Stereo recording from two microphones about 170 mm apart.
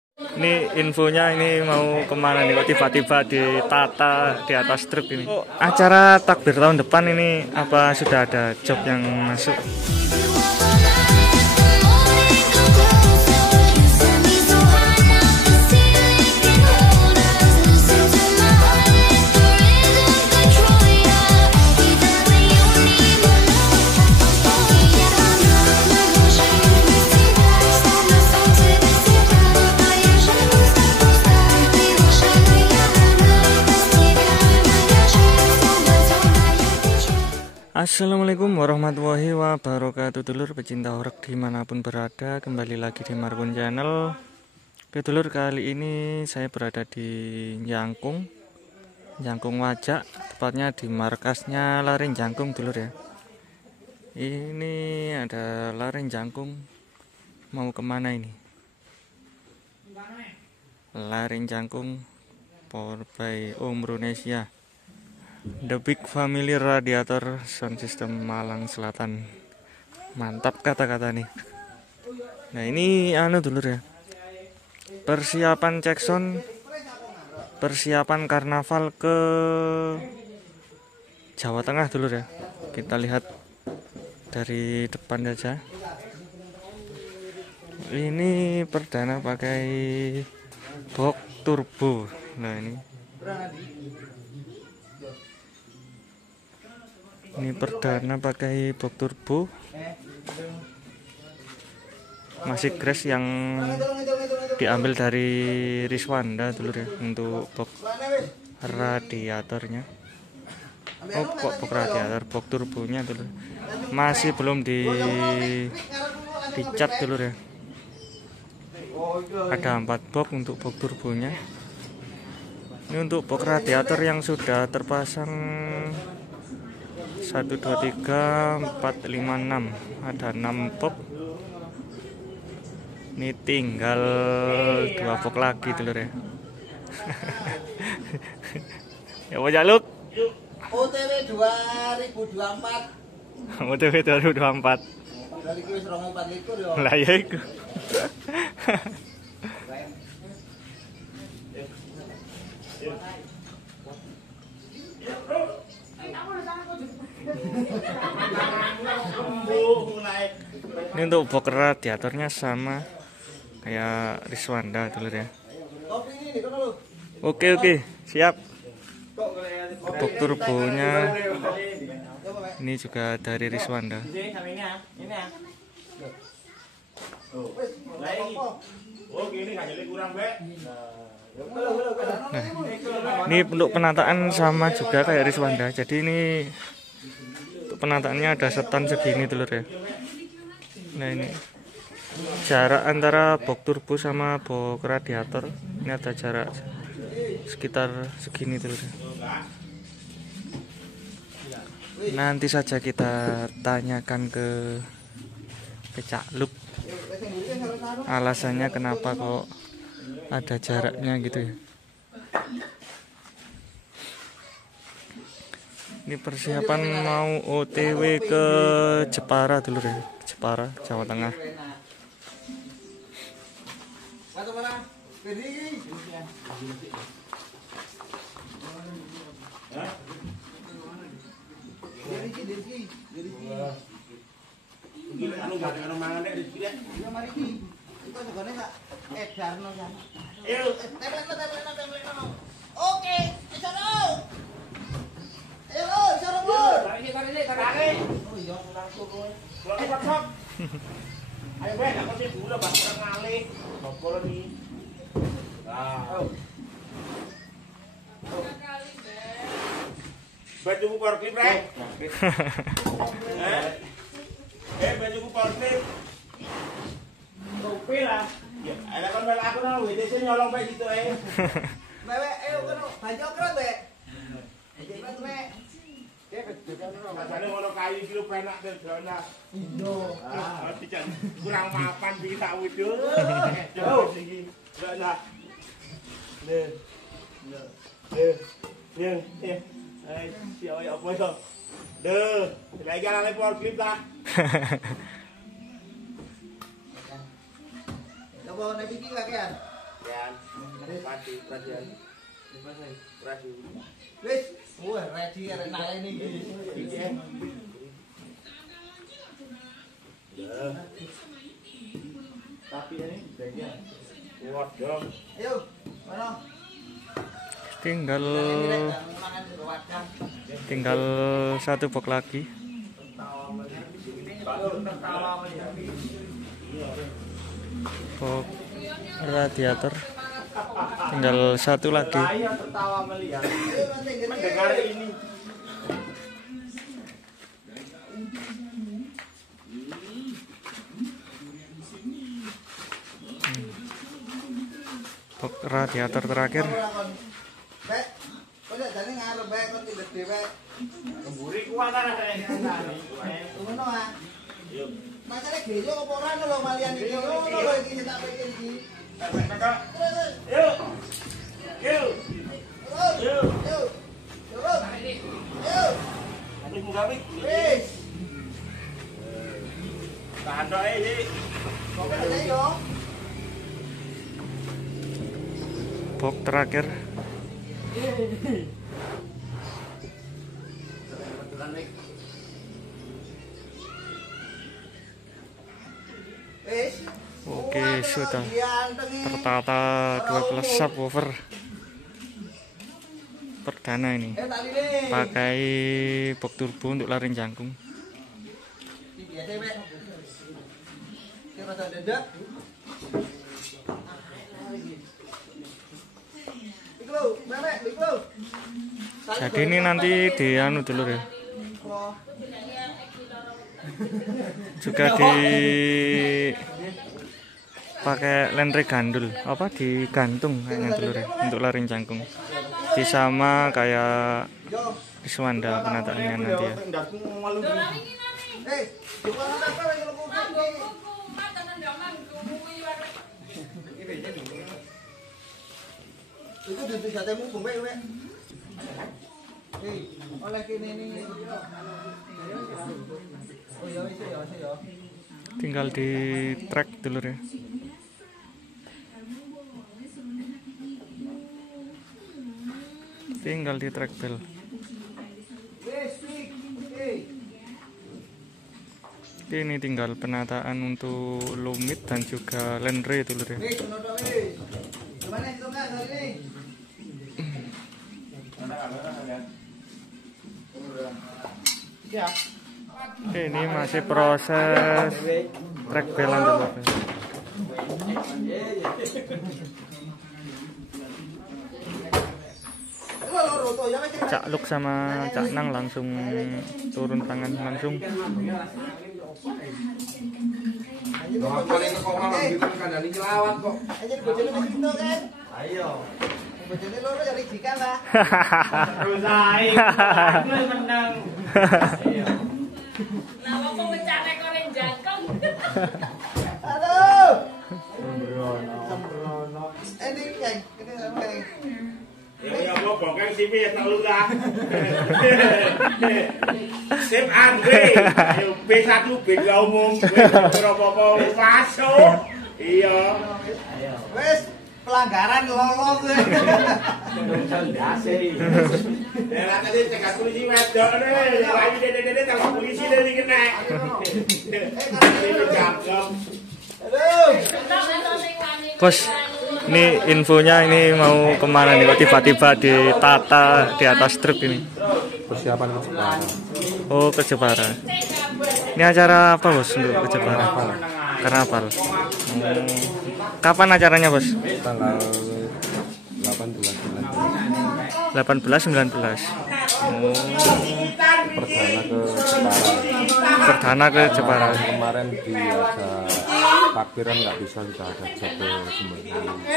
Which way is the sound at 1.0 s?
10° left (ahead or behind).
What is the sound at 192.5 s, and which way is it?
Speech, 10° right (ahead or behind).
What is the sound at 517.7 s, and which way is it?
A man's voice, centre (ahead or behind).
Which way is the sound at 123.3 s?
20° left (ahead or behind).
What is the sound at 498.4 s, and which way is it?
Speech, 10° left (ahead or behind).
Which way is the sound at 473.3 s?
Centre (ahead or behind).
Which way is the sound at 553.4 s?
10° left (ahead or behind).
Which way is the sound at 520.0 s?
20° left (ahead or behind).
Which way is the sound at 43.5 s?
10° left (ahead or behind).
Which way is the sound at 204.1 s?
30° left (ahead or behind).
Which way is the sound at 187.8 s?
Centre (ahead or behind).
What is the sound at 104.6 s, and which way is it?
Speech, centre (ahead or behind).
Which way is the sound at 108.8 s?
5° left (ahead or behind).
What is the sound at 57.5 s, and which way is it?
A man's voice, 15° left (ahead or behind).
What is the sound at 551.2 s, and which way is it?
Speech, 10° left (ahead or behind).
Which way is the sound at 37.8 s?
15° left (ahead or behind).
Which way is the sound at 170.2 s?
5° left (ahead or behind).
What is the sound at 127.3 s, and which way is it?
Speech, 15° left (ahead or behind).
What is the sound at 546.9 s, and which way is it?
Speech, 10° left (ahead or behind).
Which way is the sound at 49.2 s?
15° left (ahead or behind).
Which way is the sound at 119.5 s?
5° left (ahead or behind).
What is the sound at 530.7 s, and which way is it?
A man's voice, 65° left (ahead or behind).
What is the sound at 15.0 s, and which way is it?
Music, centre (ahead or behind).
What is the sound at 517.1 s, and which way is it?
A woman's voice, 75° left (ahead or behind).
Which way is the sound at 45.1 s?
10° left (ahead or behind).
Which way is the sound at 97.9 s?
45° left (ahead or behind).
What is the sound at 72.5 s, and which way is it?
Speech, 5° left (ahead or behind).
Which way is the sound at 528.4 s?
Centre (ahead or behind).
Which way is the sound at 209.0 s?
20° left (ahead or behind).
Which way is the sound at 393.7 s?
Centre (ahead or behind).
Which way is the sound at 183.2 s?
5° right (ahead or behind).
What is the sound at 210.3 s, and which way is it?
Speech, 35° left (ahead or behind).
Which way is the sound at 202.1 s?
10° left (ahead or behind).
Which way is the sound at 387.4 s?
5° left (ahead or behind).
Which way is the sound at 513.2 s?
70° left (ahead or behind).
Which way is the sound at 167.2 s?
5° right (ahead or behind).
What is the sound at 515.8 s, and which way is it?
Speech, 10° left (ahead or behind).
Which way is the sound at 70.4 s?
10° left (ahead or behind).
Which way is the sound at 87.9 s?
5° left (ahead or behind).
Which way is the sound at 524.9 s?
Centre (ahead or behind).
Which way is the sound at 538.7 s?
Centre (ahead or behind).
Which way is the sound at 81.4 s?
10° left (ahead or behind).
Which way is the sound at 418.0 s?
5° left (ahead or behind).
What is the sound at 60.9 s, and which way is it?
A man's voice, 20° left (ahead or behind).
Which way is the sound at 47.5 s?
15° left (ahead or behind).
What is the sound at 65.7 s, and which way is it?
A man's voice, 15° left (ahead or behind).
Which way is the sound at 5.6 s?
Centre (ahead or behind).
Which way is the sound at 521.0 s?
80° left.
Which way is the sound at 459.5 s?
10° left (ahead or behind).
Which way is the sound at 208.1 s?
5° left (ahead or behind).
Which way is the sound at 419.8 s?
20° right (ahead or behind).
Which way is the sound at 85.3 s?
10° left (ahead or behind).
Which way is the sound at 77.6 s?
10° left (ahead or behind).